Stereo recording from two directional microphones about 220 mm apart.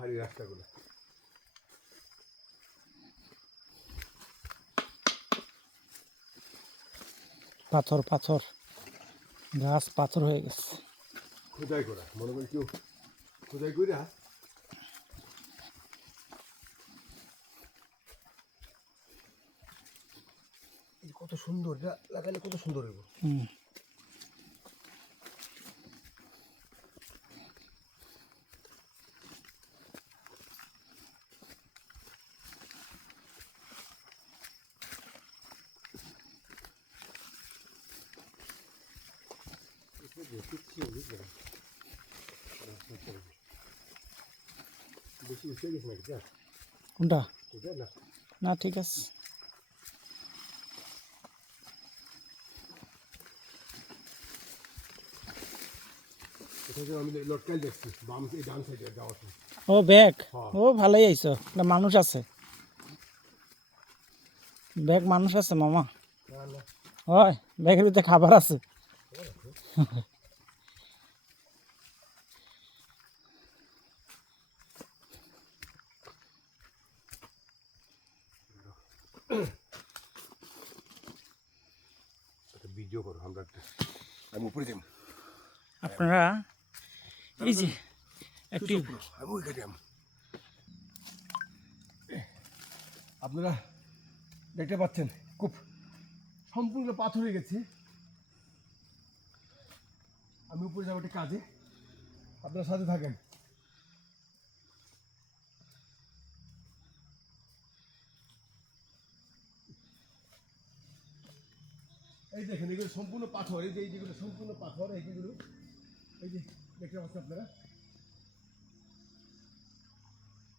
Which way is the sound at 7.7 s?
25° right (ahead or behind).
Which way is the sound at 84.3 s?
10° right (ahead or behind).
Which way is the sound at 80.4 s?
20° left (ahead or behind).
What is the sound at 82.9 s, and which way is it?
Speech, centre (ahead or behind).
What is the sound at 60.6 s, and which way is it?
Speech, 25° right (ahead or behind).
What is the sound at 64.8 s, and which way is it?
Speech, 25° right (ahead or behind).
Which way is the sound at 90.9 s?
20° left (ahead or behind).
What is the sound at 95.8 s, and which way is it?
Cricket, 5° left (ahead or behind).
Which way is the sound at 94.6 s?
10° right (ahead or behind).